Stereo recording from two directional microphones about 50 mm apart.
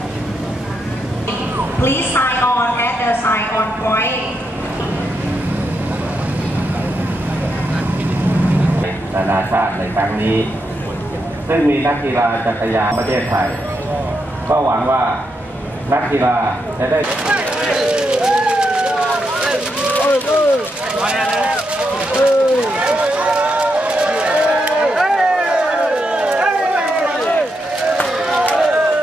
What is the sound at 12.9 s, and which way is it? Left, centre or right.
Speech, right.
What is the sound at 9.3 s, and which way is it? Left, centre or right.
Speech, right.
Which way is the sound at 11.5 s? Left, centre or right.
Right.